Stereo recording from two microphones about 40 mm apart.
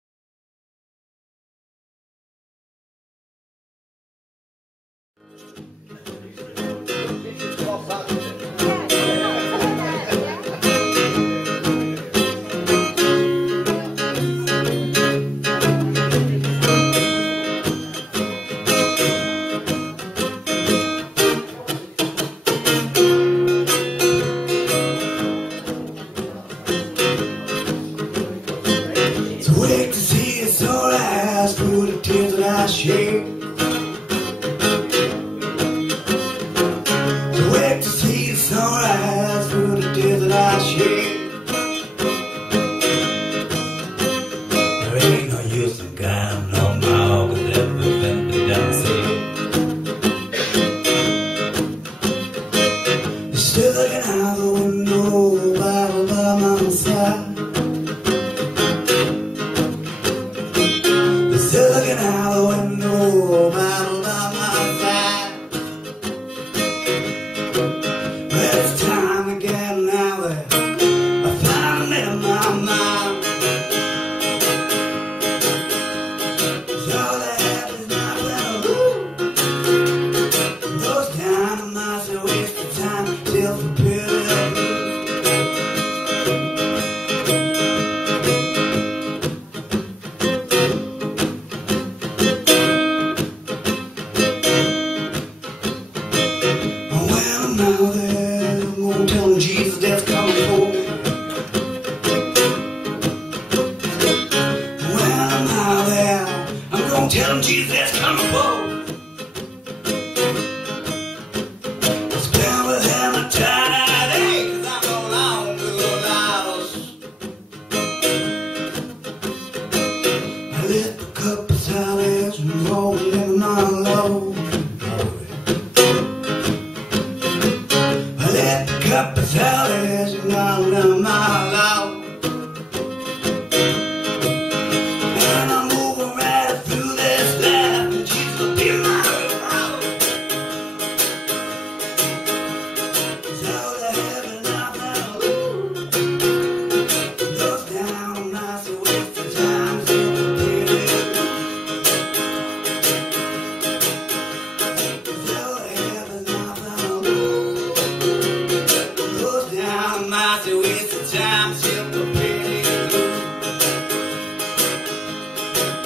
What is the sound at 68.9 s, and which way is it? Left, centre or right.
Music, right.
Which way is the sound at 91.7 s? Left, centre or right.
Centre.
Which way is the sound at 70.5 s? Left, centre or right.
Centre.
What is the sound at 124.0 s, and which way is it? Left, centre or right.
Music, centre.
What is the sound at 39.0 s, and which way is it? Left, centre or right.
Music, centre.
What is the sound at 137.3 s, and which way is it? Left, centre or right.
Music, centre.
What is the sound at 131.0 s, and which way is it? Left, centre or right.
Music, centre.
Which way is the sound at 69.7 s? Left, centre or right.
Centre.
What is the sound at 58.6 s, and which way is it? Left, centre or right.
Music, centre.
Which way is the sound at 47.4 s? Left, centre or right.
Centre.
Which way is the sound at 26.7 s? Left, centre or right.
Centre.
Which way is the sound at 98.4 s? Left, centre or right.
Right.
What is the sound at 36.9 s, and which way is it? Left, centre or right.
Music, centre.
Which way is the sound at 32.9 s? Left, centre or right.
Right.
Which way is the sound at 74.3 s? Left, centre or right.
Centre.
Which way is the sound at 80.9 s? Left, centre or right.
Right.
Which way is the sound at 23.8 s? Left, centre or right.
Centre.